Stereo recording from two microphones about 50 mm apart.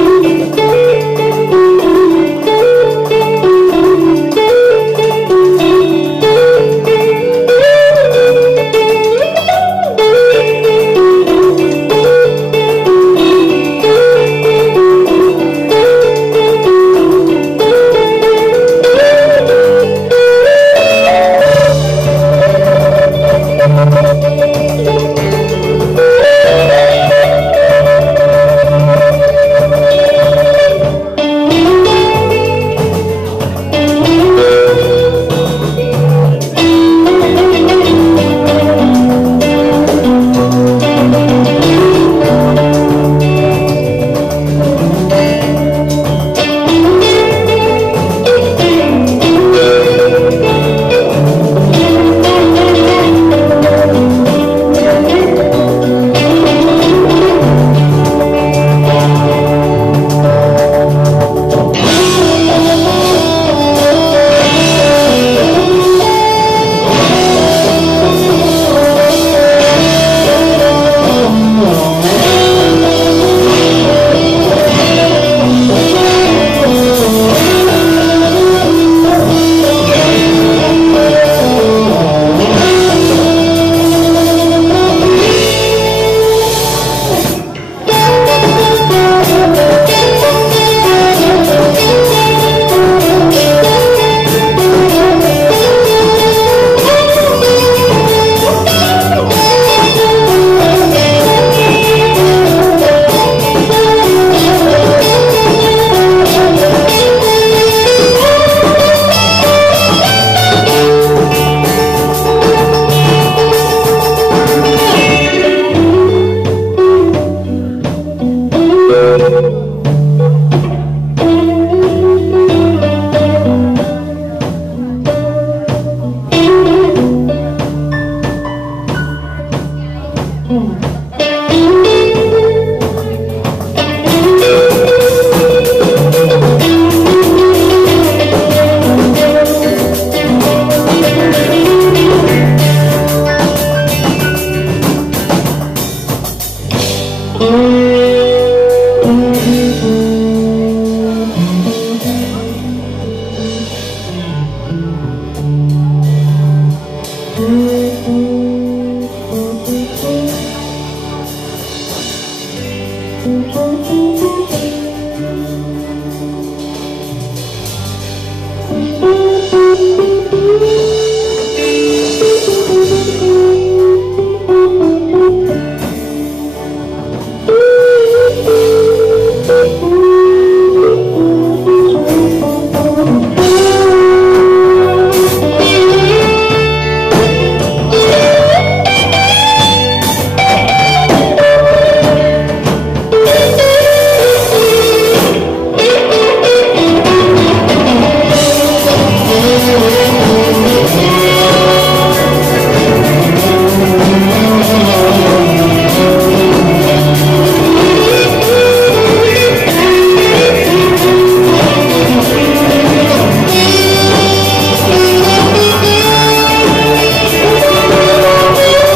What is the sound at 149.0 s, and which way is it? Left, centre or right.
Music, centre.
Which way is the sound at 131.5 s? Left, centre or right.
Centre.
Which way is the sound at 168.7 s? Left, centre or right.
Centre.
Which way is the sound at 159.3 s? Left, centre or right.
Centre.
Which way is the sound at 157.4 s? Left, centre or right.
Centre.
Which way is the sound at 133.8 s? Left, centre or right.
Centre.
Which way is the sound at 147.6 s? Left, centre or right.
Centre.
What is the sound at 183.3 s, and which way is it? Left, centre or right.
Music, centre.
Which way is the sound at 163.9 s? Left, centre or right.
Left.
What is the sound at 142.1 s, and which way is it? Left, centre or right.
Music, centre.